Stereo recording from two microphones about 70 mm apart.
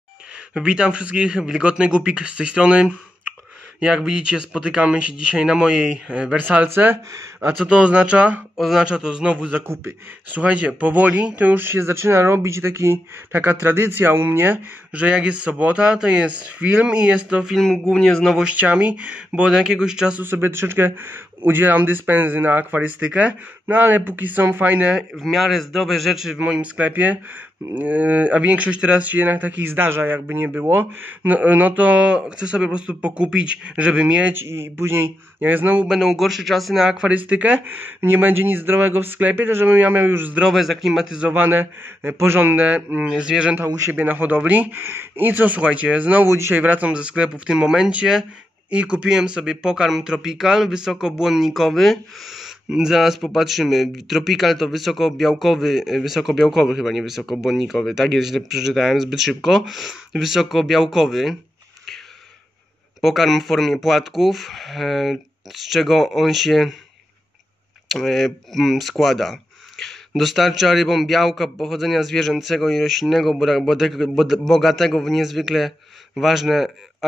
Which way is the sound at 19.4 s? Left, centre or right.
Centre.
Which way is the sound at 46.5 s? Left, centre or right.
Right.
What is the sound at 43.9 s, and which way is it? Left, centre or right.
Speech, right.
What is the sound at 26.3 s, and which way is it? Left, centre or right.
Speech, centre.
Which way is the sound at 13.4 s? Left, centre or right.
Right.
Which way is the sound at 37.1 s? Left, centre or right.
Right.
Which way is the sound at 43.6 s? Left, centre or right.
Right.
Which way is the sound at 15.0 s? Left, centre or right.
Centre.